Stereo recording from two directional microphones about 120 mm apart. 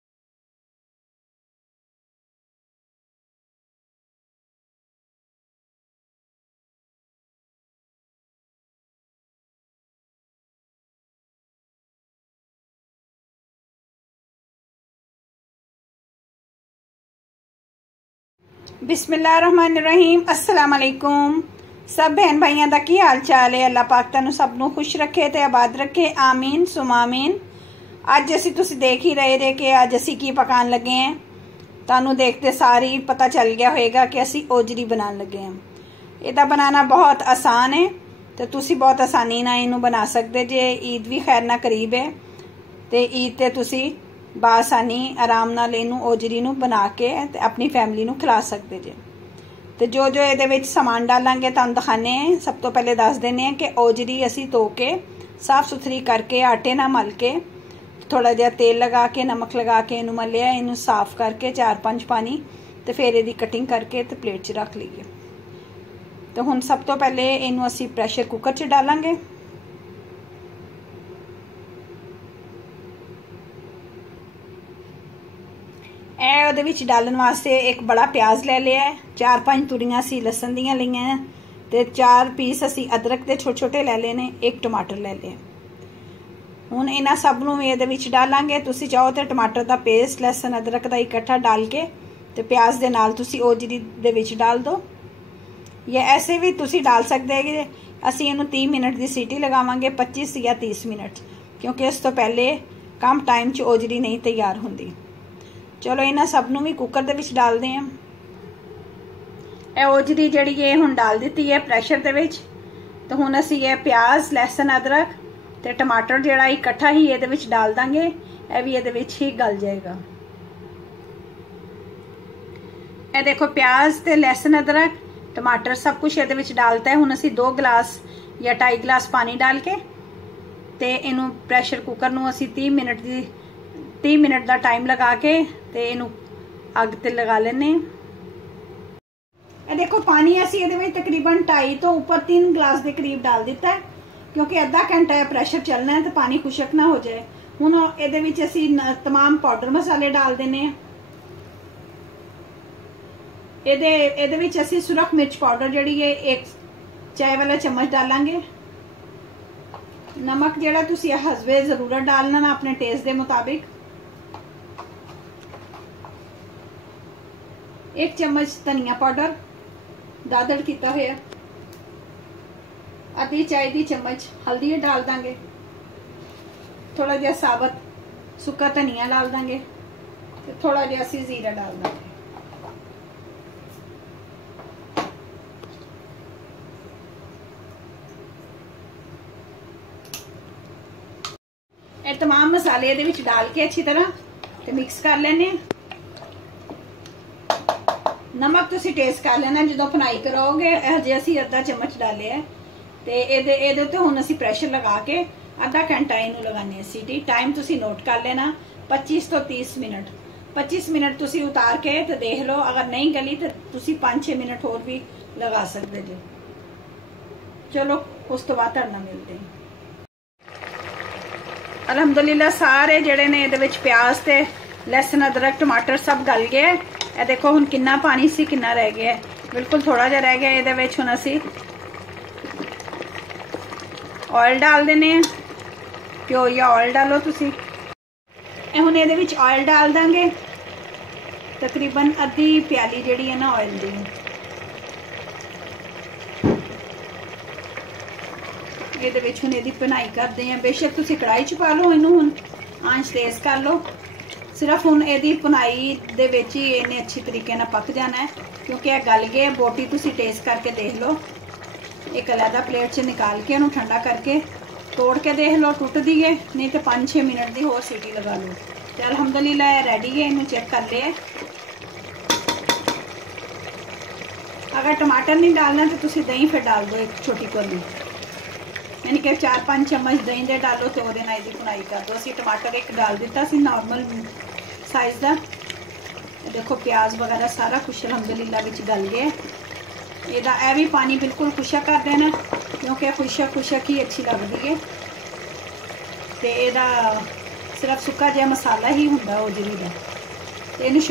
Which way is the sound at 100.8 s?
5° left (ahead or behind).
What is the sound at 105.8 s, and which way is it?
A woman's voice, 5° left (ahead or behind).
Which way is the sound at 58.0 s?
15° left (ahead or behind).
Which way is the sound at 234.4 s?
10° right (ahead or behind).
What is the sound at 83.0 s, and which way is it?
A woman's voice, 5° left (ahead or behind).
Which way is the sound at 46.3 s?
20° left (ahead or behind).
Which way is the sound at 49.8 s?
20° left (ahead or behind).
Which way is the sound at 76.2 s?
20° left (ahead or behind).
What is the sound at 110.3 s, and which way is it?
A woman's voice, centre (ahead or behind).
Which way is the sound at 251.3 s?
65° right (ahead or behind).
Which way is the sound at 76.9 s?
10° left (ahead or behind).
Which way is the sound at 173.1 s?
60° right (ahead or behind).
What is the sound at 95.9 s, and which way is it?
A woman's voice, 5° left (ahead or behind).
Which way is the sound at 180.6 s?
60° right (ahead or behind).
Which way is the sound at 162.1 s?
65° right (ahead or behind).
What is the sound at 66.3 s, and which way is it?
A woman's voice, 15° left (ahead or behind).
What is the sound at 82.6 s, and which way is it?
A woman's voice, 20° left (ahead or behind).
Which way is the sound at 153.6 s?
65° right (ahead or behind).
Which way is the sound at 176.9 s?
65° right (ahead or behind).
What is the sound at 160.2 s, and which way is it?
Speech, 60° right (ahead or behind).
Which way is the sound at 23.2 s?
20° left (ahead or behind).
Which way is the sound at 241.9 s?
60° right (ahead or behind).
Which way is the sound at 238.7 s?
55° right (ahead or behind).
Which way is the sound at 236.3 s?
25° right (ahead or behind).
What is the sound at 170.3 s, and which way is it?
Speech, 70° right (ahead or behind).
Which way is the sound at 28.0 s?
20° left (ahead or behind).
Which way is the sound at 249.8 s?
65° right (ahead or behind).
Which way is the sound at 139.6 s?
65° right (ahead or behind).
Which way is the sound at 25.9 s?
5° left (ahead or behind).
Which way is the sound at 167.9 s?
75° right (ahead or behind).